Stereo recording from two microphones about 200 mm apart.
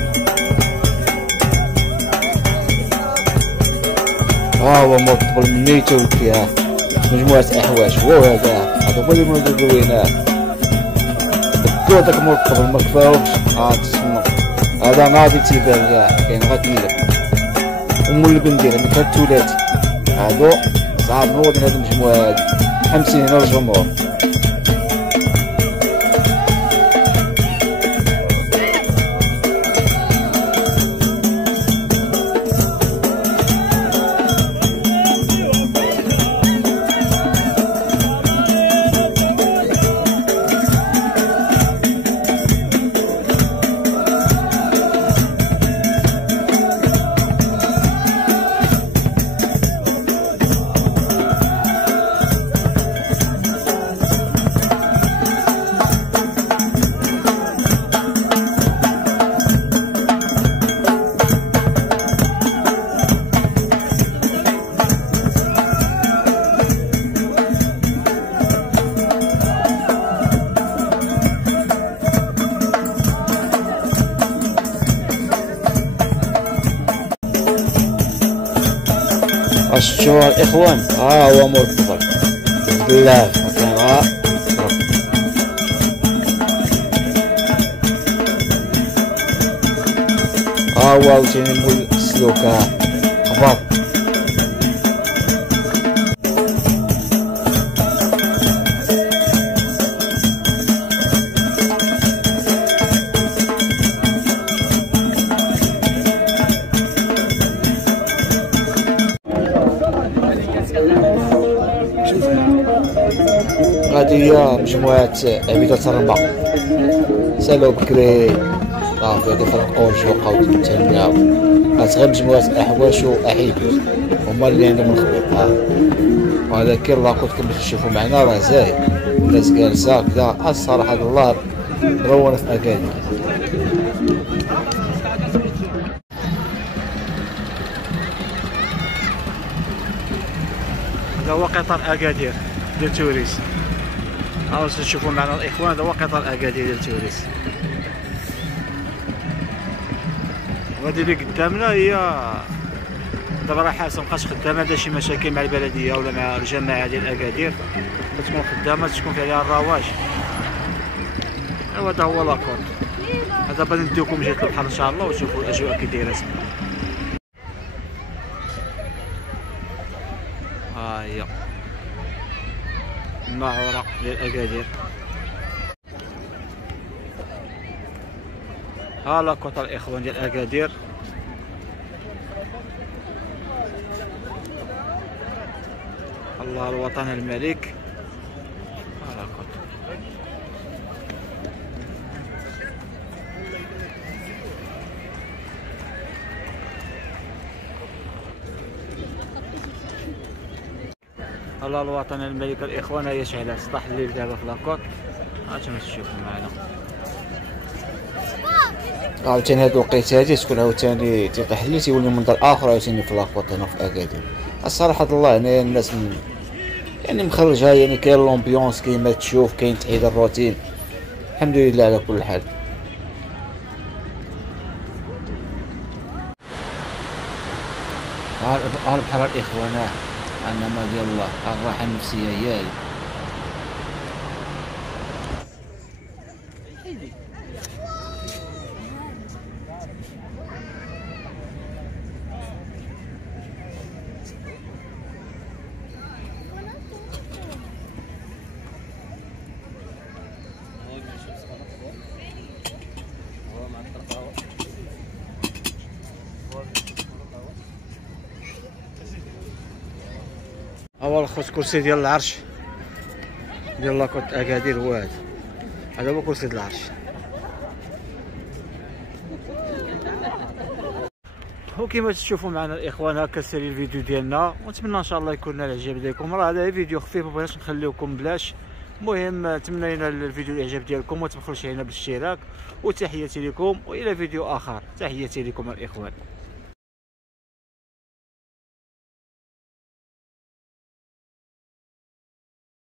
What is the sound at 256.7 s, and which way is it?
Vehicle, 45° right (ahead or behind).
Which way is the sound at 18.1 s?
Centre (ahead or behind).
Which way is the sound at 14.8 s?
Centre (ahead or behind).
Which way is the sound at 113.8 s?
Centre (ahead or behind).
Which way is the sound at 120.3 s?
45° left (ahead or behind).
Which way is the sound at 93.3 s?
Centre (ahead or behind).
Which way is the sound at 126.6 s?
Centre (ahead or behind).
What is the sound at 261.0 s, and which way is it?
Speech, 5° right (ahead or behind).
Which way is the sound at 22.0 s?
Centre (ahead or behind).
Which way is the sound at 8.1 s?
Centre (ahead or behind).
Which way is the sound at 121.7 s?
Centre (ahead or behind).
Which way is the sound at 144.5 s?
5° right (ahead or behind).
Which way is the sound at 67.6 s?
50° left (ahead or behind).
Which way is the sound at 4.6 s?
Centre (ahead or behind).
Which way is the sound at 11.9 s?
Centre (ahead or behind).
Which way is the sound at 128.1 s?
Centre (ahead or behind).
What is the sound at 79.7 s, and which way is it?
Speech, centre (ahead or behind).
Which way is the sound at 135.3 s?
40° right (ahead or behind).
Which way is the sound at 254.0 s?
30° left (ahead or behind).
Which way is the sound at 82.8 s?
Centre (ahead or behind).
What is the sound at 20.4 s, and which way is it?
Speech, centre (ahead or behind).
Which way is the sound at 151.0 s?
Centre (ahead or behind).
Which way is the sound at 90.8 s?
Centre (ahead or behind).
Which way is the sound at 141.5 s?
5° right (ahead or behind).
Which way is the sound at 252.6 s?
45° left (ahead or behind).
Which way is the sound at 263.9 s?
5° right (ahead or behind).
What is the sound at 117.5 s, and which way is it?
Speech, centre (ahead or behind).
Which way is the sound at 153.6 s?
Centre (ahead or behind).